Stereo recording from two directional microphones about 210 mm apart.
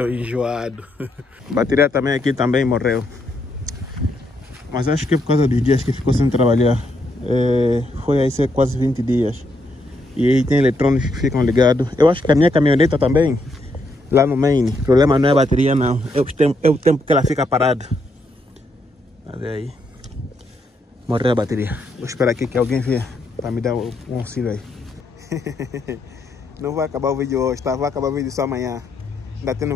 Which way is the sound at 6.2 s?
25° right (ahead or behind).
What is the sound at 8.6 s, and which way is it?
Speech, 15° right (ahead or behind).